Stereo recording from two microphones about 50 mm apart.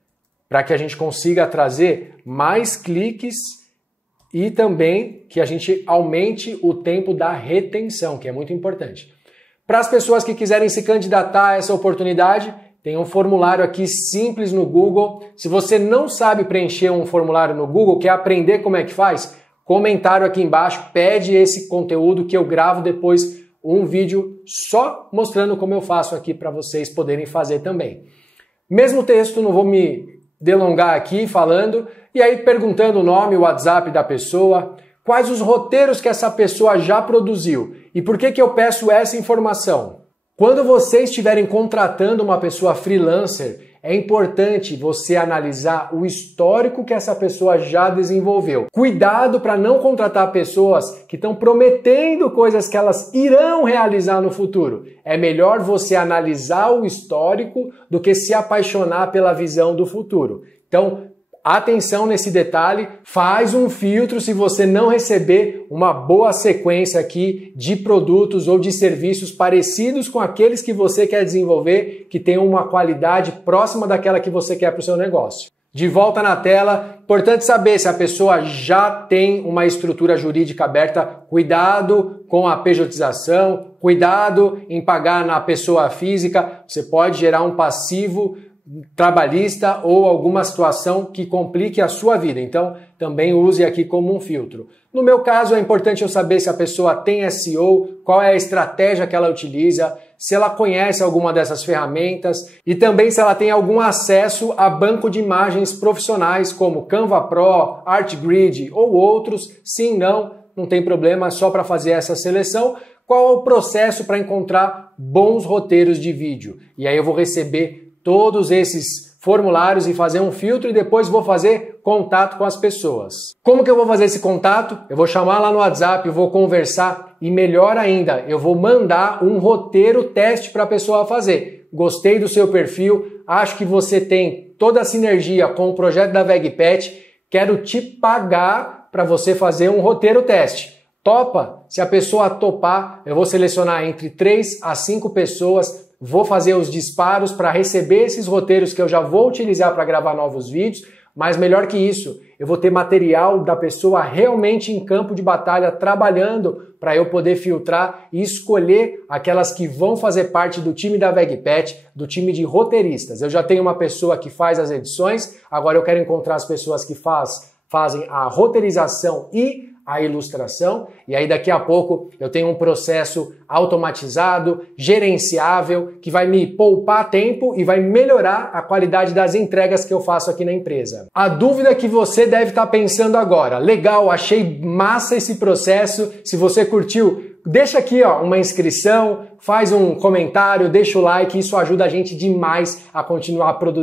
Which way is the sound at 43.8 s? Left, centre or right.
Centre.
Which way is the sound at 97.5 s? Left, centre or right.
Left.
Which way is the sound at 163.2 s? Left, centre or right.
Centre.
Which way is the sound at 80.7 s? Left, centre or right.
Left.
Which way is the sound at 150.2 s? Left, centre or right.
Left.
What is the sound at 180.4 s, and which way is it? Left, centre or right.
Speech, centre.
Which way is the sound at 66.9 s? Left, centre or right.
Centre.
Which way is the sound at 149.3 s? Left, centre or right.
Left.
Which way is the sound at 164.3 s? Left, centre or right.
Centre.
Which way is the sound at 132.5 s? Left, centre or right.
Centre.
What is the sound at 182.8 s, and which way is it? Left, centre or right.
Speech, centre.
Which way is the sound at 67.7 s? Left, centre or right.
Centre.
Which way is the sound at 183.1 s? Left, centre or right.
Centre.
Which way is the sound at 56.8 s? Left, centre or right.
Left.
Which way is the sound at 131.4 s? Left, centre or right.
Left.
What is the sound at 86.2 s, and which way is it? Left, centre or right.
Speech, centre.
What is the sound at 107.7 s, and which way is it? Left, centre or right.
Speech, centre.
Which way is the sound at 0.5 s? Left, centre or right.
Centre.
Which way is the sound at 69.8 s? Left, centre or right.
Left.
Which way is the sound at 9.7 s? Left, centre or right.
Centre.